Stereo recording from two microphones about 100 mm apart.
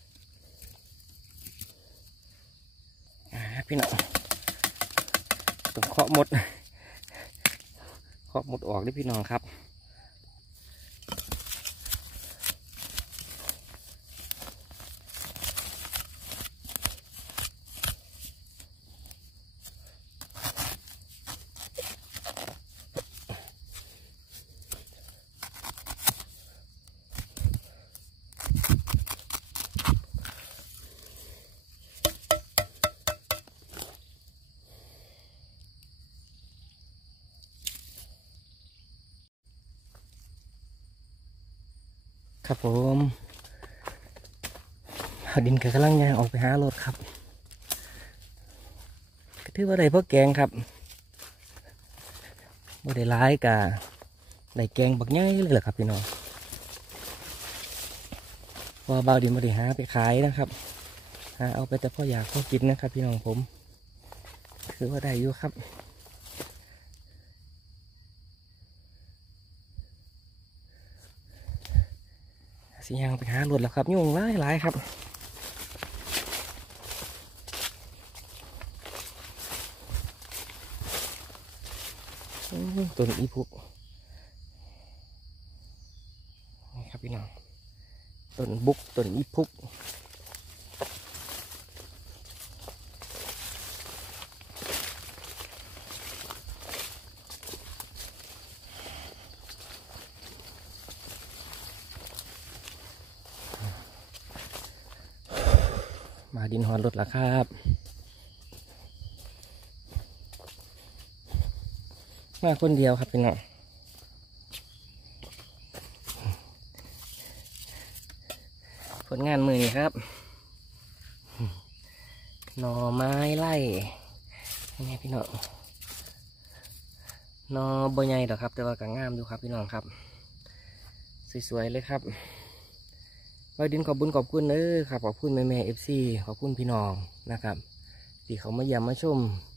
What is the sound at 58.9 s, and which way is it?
Speech, 45° right (ahead or behind).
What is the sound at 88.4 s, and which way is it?
Speech, 15° right (ahead or behind).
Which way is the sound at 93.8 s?
10° right (ahead or behind).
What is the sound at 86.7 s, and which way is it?
Cricket, 15° right (ahead or behind).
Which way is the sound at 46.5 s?
25° right (ahead or behind).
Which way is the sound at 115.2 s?
5° right (ahead or behind).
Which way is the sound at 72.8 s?
5° left (ahead or behind).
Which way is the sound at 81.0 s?
15° left (ahead or behind).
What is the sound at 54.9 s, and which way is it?
Speech, 60° right (ahead or behind).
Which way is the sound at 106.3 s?
40° right (ahead or behind).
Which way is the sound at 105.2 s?
80° right.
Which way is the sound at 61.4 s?
50° right (ahead or behind).